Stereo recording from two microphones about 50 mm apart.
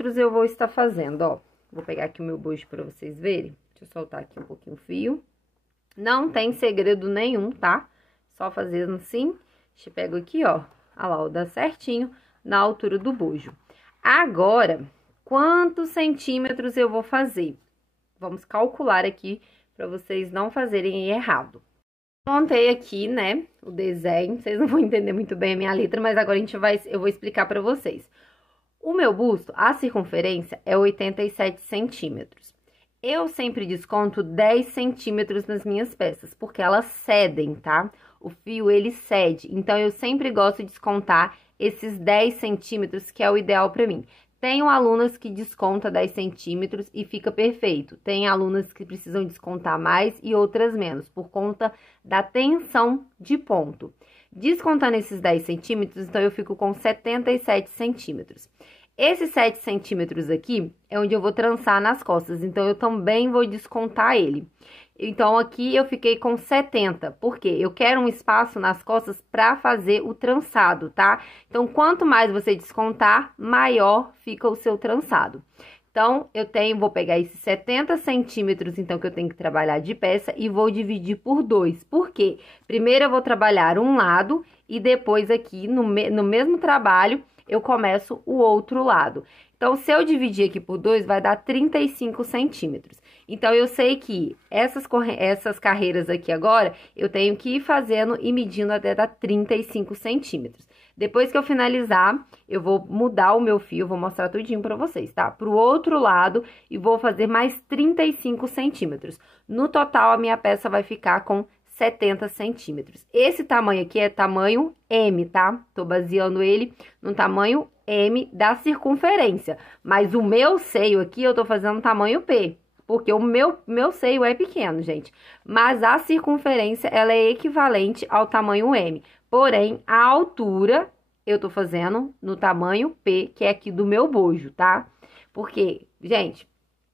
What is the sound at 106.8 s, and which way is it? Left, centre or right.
A woman's voice, left.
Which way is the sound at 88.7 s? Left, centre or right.
Centre.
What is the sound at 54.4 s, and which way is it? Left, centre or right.
Speech, centre.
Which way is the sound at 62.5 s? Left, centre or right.
Centre.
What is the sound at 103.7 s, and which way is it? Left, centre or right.
A woman's voice, left.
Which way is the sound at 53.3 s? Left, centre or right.
Left.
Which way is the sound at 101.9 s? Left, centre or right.
Centre.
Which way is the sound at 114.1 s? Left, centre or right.
Centre.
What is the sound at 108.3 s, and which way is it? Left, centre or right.
A woman's voice, centre.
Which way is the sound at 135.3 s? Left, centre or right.
Centre.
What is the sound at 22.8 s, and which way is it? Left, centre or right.
A woman's voice, centre.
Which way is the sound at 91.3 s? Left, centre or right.
Centre.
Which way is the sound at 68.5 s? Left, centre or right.
Centre.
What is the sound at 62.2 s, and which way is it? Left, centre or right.
Speech, left.